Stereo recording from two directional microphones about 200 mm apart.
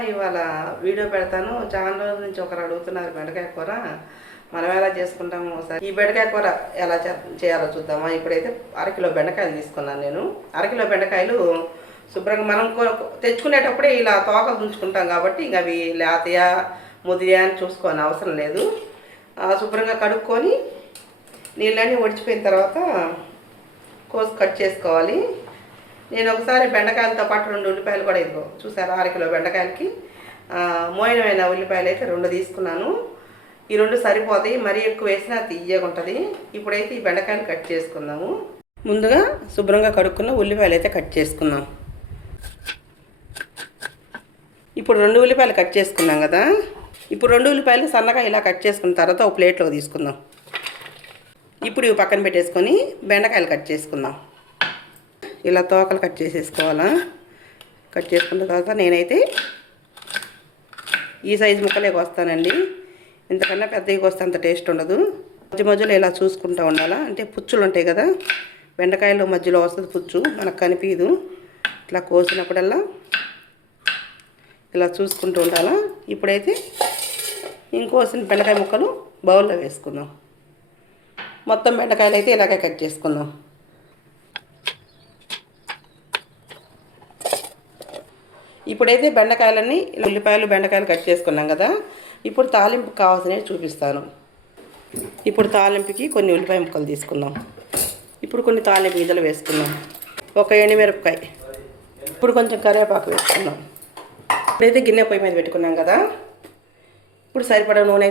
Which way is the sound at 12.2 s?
5° left (ahead or behind).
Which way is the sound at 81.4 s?
25° left (ahead or behind).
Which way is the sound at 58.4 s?
50° left (ahead or behind).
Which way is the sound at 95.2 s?
40° right (ahead or behind).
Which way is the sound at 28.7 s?
5° left (ahead or behind).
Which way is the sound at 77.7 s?
45° left (ahead or behind).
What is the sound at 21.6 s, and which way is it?
Speech, 5° left (ahead or behind).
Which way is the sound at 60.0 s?
10° left (ahead or behind).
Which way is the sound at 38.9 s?
45° left (ahead or behind).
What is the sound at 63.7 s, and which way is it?
A woman's voice, 50° left (ahead or behind).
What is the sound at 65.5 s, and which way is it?
Speech, 50° left (ahead or behind).